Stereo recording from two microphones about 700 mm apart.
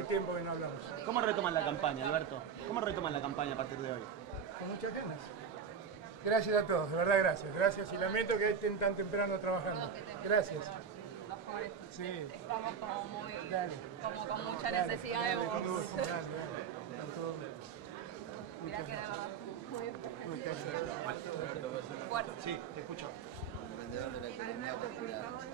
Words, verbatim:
Tiempo que no hablamos. ¿Cómo retoman la campaña, Alberto? ¿Cómo retoman la campaña a partir de hoy? Con muchas ganas. Gracias a todos, de verdad gracias. Gracias y lamento que estén tan temprano trabajando. Gracias. Sí. Estamos como muy, dale. Como con mucha dale. necesidad dale, de voz. Dale, dale, dale. Mira que de verdad muy especial. Sí, te escucho.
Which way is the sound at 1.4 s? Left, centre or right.
Centre.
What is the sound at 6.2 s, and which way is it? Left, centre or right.
A man's voice, left.